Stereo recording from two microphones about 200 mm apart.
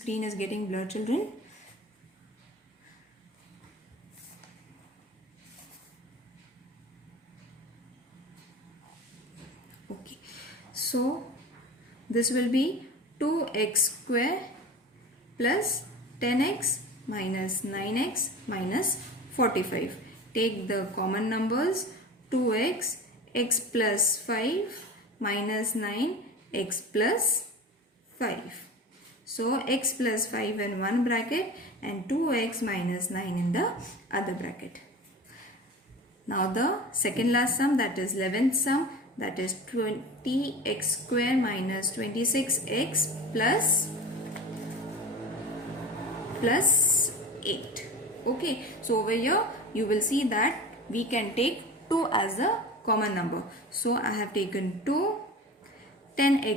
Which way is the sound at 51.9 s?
20° left (ahead or behind).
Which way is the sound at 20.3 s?
45° left (ahead or behind).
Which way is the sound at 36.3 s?
40° left (ahead or behind).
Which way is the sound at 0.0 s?
35° left (ahead or behind).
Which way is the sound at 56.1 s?
45° left (ahead or behind).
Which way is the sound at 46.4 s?
40° left (ahead or behind).